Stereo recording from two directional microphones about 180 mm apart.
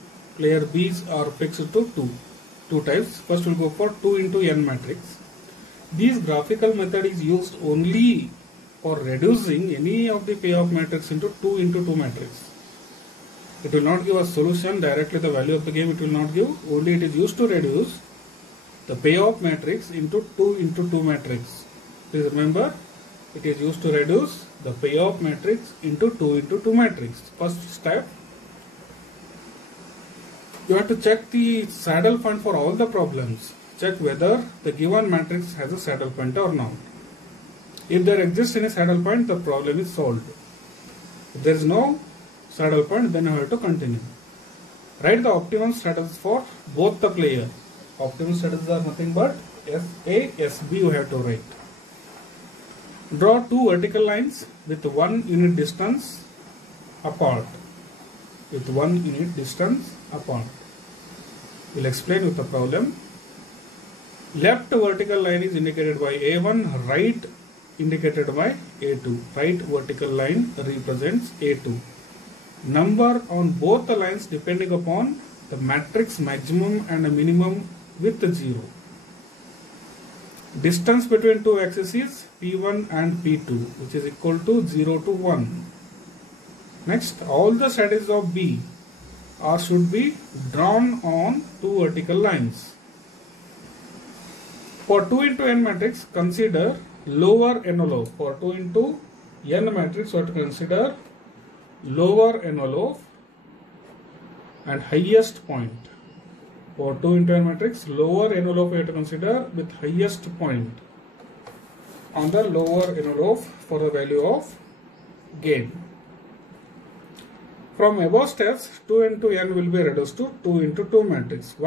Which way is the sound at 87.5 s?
45° left (ahead or behind).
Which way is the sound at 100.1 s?
35° left (ahead or behind).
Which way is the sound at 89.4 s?
35° left (ahead or behind).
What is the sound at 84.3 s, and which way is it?
Speech, 40° left (ahead or behind).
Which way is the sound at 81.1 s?
40° left (ahead or behind).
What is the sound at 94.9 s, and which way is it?
Speech, 45° left (ahead or behind).